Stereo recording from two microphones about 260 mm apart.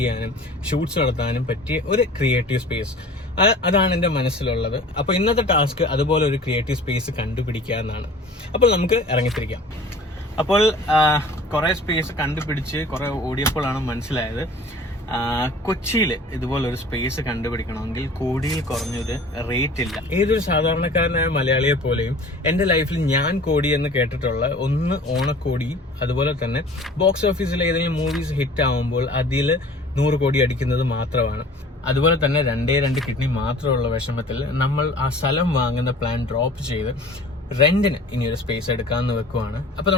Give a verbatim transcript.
ചെയ്യാനും ഷൂട്ട്സ് നടത്താനും പറ്റിയ ഒരു ക്രിയേറ്റീവ് സ്പേസ്. അതാണ് എൻ്റെ മനസ്സിലുള്ളത്. അപ്പോൾ ഇന്നത്തെ ടാസ്ക് അതുപോലെ ഒരു ക്രിയേറ്റീവ് സ്പേസ് കണ്ടുപിടിക്കുക എന്നാണ്. അപ്പോൾ നമുക്ക് ഇറങ്ങിത്തിരിക്കാം. അപ്പോൾ കുറേ സ്പേസ് കണ്ടുപിടിച്ച് കുറേ ഓടിയപ്പോഴാണ് മനസ്സിലായത് കൊച്ചിയിൽ ഇതുപോലൊരു സ്പേസ് കണ്ടുപിടിക്കണമെങ്കിൽ കോടിയിൽ കുറഞ്ഞൊരു റേറ്റ് ഇല്ല. ഏതൊരു സാധാരണക്കാരനായ മലയാളിയെ പോലെയും എൻ്റെ ലൈഫിൽ ഞാൻ കോടി എന്ന് കേട്ടിട്ടുള്ള ഒന്ന് ഓണക്കോടിയും അതുപോലെ തന്നെ ബോക്സ് ഓഫീസിൽ ഏതെങ്കിലും മൂവീസ് ഹിറ്റ് ആവുമ്പോൾ അതിൽ നൂറ് കോടി അടിക്കുന്നത് മാത്രമാണ്. അതുപോലെ തന്നെ രണ്ടേ രണ്ട് കിഡ്നി മാത്രമുള്ള വിഷമത്തിൽ നമ്മൾ ആ സ്ഥലം വാങ്ങുന്ന പ്ലാൻ ഡ്രോപ്പ് ചെയ്ത് റെന്റിന് ഇനി ഒരു സ്പേസ് എടുക്കാമെന്ന് വെക്കുവാണ്. അപ്പൊ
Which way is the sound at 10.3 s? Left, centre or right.
Centre.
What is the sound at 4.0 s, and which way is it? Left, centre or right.
Speech, left.